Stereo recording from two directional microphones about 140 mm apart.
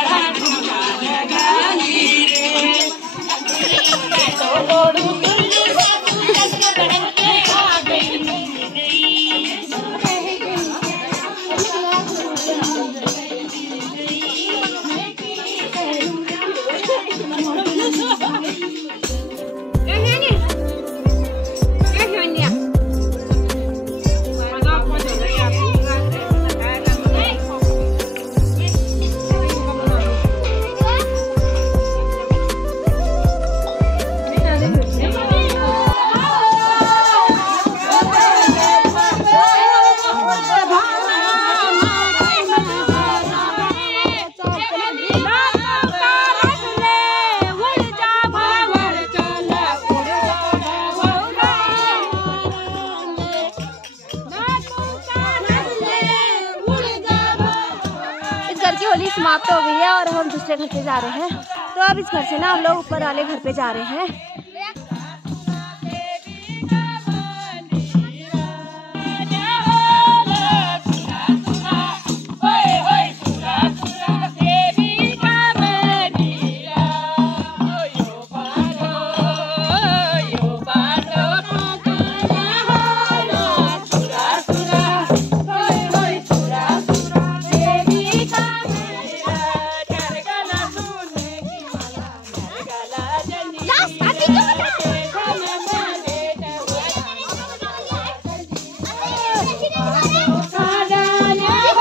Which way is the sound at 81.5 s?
10° right (ahead or behind).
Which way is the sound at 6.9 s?
40° right (ahead or behind).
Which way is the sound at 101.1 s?
15° right (ahead or behind).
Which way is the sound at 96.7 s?
30° right (ahead or behind).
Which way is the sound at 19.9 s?
60° right (ahead or behind).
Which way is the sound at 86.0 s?
5° right (ahead or behind).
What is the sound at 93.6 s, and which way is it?
Music, 20° left (ahead or behind).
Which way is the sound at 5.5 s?
90° right.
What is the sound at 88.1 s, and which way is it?
Music, 5° right (ahead or behind).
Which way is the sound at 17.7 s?
45° right (ahead or behind).